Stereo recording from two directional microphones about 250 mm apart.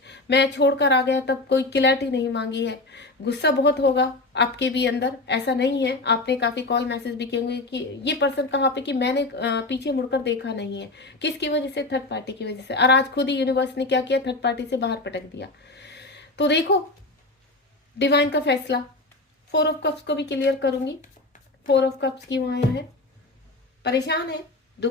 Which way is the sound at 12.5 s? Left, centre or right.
Left.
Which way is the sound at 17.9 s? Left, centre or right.
Left.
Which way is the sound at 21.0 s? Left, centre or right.
Left.